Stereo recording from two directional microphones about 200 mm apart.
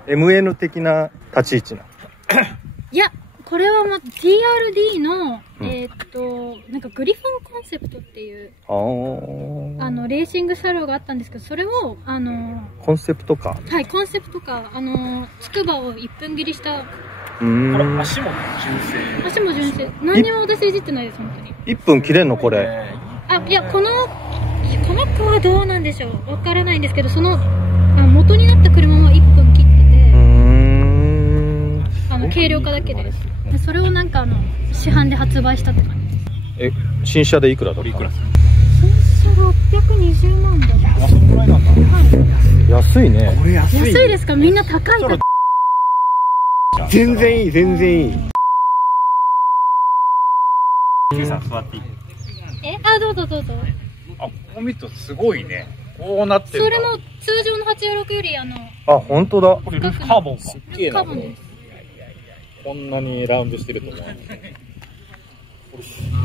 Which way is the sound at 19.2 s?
55° right (ahead or behind).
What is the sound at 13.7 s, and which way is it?
Speech, 55° right (ahead or behind).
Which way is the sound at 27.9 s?
50° right (ahead or behind).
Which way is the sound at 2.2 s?
35° right (ahead or behind).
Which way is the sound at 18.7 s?
50° left (ahead or behind).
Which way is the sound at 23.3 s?
50° right (ahead or behind).